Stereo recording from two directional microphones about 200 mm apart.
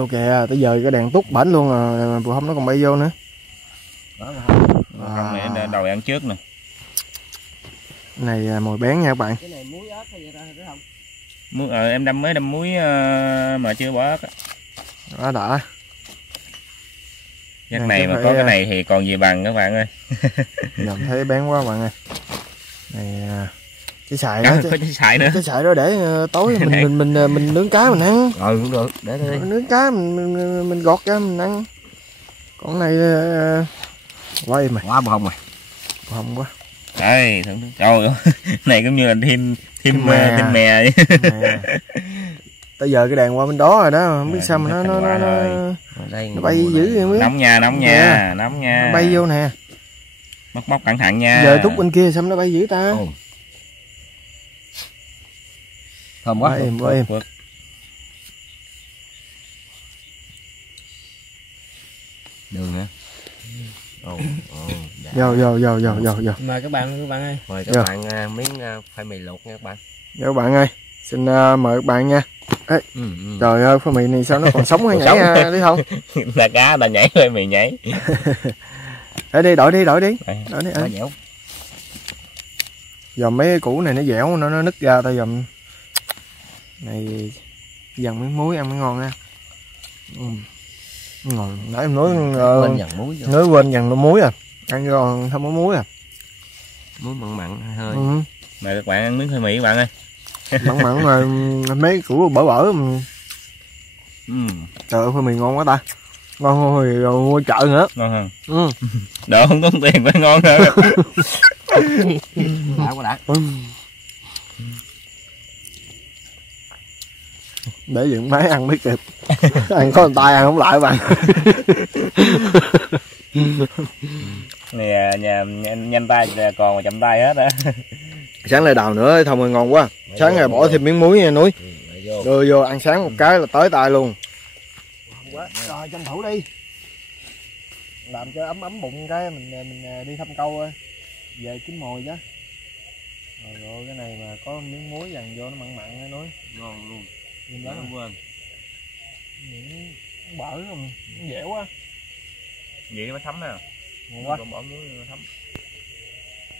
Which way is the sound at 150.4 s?
10° left (ahead or behind).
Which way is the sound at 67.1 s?
45° right (ahead or behind).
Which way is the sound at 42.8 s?
15° right (ahead or behind).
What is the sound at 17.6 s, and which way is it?
Speech, 50° left (ahead or behind).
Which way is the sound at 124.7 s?
30° left (ahead or behind).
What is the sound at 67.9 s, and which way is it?
Speech, 20° left (ahead or behind).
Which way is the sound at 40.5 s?
40° left (ahead or behind).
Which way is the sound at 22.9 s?
15° right (ahead or behind).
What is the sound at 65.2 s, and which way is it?
Speech, 15° right (ahead or behind).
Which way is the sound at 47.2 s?
40° left (ahead or behind).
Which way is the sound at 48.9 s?
10° right (ahead or behind).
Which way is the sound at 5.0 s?
20° right (ahead or behind).